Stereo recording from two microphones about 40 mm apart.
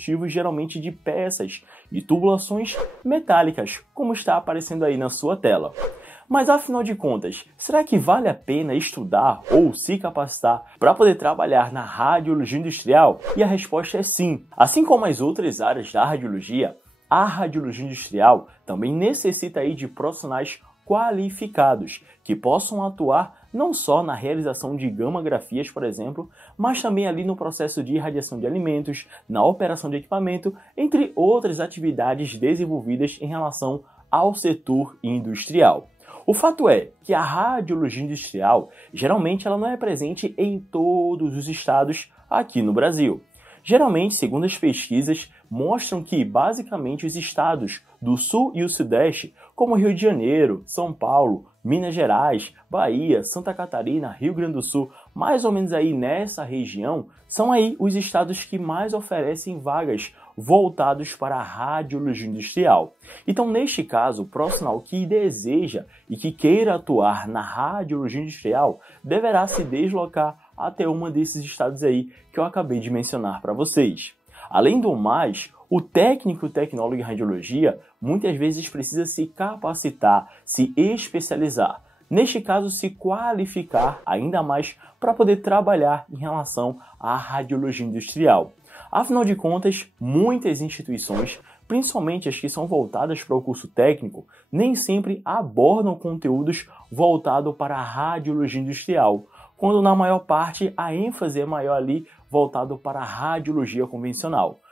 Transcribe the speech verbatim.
geralmente de peças e tubulações metálicas, como está aparecendo aí na sua tela. Mas afinal de contas, será que vale a pena estudar ou se capacitar para poder trabalhar na radiologia industrial? E a resposta é sim. Assim como as outras áreas da radiologia, a radiologia industrial também necessita aí de profissionais qualificados, que possam atuar não só na realização de gamografias, por exemplo, mas também ali no processo de irradiação de alimentos, na operação de equipamento, entre outras atividades desenvolvidas em relação ao setor industrial. O fato é que a radiologia industrial, geralmente ela não é presente em todos os estados aqui no Brasil. Geralmente, segundo as pesquisas, mostram que basicamente os estados do Sul e o Sudeste, como Rio de Janeiro, São Paulo, Minas Gerais, Bahia, Santa Catarina, Rio Grande do Sul, mais ou menos aí nessa região, são aí os estados que mais oferecem vagas voltados para a radiologia industrial. Então, neste caso, o profissional que deseja e que queira atuar na radiologia industrial deverá se deslocar até uma desses estados aí que eu acabei de mencionar para vocês. Além do mais, o técnico tecnólogo em radiologia muitas vezes precisa se capacitar, se especializar. Neste caso, se qualificar ainda mais para poder trabalhar em relação à radiologia industrial. Afinal de contas, muitas instituições, principalmente as que são voltadas para o curso técnico, nem sempre abordam conteúdos voltados para a radiologia industrial, quando na maior parte a ênfase é maior ali voltado para a radiologia convencional.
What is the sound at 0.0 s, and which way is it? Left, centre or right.
Speech, right.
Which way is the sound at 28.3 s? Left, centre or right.
Right.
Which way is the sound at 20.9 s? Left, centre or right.
Right.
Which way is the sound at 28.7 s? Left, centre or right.
Right.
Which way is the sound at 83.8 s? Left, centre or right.
Right.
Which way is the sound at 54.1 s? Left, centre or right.
Right.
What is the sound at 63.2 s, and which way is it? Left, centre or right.
Speech, right.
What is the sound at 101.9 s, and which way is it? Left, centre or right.
Speech, right.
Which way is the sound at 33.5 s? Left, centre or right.
Right.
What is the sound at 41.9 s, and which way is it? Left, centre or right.
Speech, right.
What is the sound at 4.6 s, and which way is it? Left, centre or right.
Speech, right.